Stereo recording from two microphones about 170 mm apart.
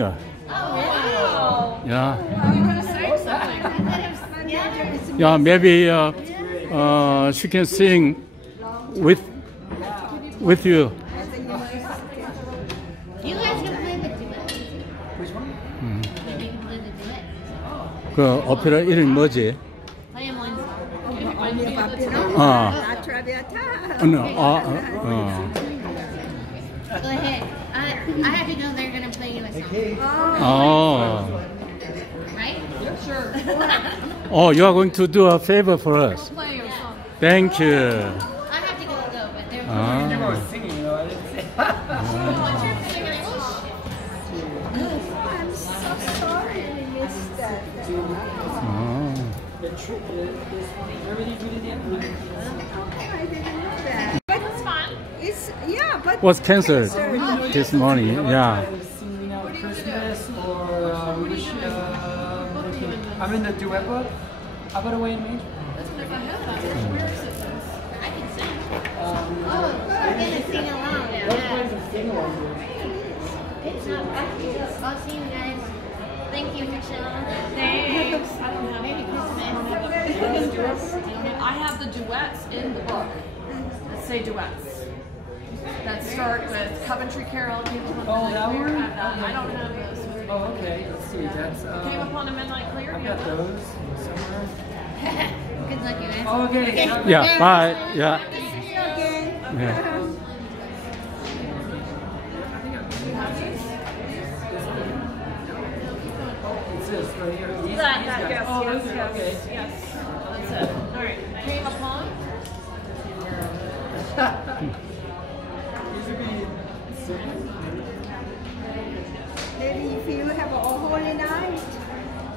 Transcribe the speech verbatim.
Yeah. Oh, wow. Yeah. Oh, you want to say something? Yeah, maybe uh, uh, she can sing with with you. You guys can play the duet. Which one? 음. Maybe you can play the duet. 그 오페라 이름이 뭐지? Play one song. 아. La Traviata. No. 아. 어. Go ahead. I, I have to know they're going to play you a song. Oh. Right? Yeah, sure. Oh, you are going to do a favor for us. Play your song. Thank you. I have to go, go but they're ah. They were singing, you know. I'm so sorry I missed that. Oh. The truth is, everybody do it again. I didn't know that. But it's fun. It's, yeah, but was cancelled this morning. Yeah. Singing out Christmas or uh, wish, uh, I'm in the duet book. How about Away in May? That's what if I know about it. Where is it? I can sing. Um, oh, I'm gonna sing along. Yeah. Sing along. It's not practice. I'll see you guys. Thank you for showing us. Thanks. I don't have maybe Christmas. I have the duets in the book. Let's say duets. That start with Coventry Carol. People oh, that one? Have that. Okay. I don't have those. Oh, okay. Let's see. That's uh, Came Upon a Midnight Clear. I've got those somewhere. Good luck, you guys. Oh, okay. okay. Yeah. yeah. Bye. Yeah. yeah. It's this right here. These, that, these that, yes, oh, yes, yes, okay. yes. That's it. All right. Came Upon. Maybe if you have a holy night.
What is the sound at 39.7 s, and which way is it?
Music, 5° right (ahead or behind).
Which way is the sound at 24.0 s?
15° left (ahead or behind).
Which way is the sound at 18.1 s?
20° left (ahead or behind).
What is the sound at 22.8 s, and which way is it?
Speech, 70° left (ahead or behind).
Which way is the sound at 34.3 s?
Centre (ahead or behind).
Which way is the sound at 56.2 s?
15° right (ahead or behind).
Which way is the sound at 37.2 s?
5° right (ahead or behind).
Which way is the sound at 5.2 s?
Centre (ahead or behind).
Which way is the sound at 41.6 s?
Centre (ahead or behind).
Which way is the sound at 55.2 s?
60° left (ahead or behind).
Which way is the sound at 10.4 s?
15° right (ahead or behind).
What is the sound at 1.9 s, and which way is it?
A man's voice, centre (ahead or behind).